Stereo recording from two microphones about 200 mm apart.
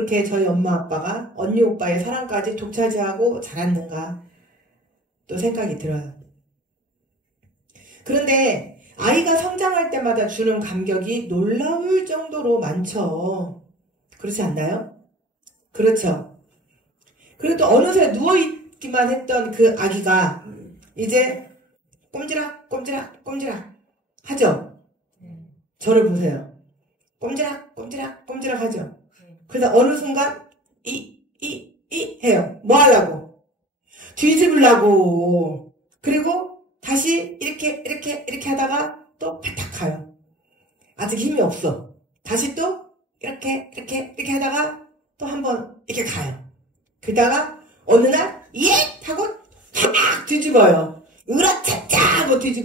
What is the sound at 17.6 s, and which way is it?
Speech, 40° right (ahead or behind).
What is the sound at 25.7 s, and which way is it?
A woman's voice, 40° right (ahead or behind).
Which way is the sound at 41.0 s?
40° right (ahead or behind).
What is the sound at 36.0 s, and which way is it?
Speech, 40° right (ahead or behind).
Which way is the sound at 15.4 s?
40° right (ahead or behind).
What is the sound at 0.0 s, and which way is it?
A woman's voice, 40° right (ahead or behind).